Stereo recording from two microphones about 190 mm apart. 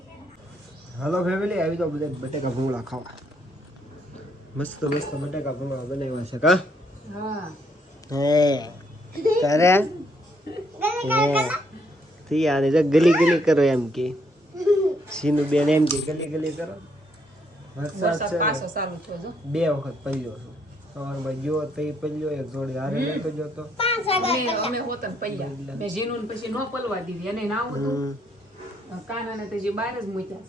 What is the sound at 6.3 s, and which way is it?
Speech, 20° right (ahead or behind).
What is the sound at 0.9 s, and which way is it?
Speech, 5° right (ahead or behind).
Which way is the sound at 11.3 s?
10° right (ahead or behind).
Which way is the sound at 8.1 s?
20° left (ahead or behind).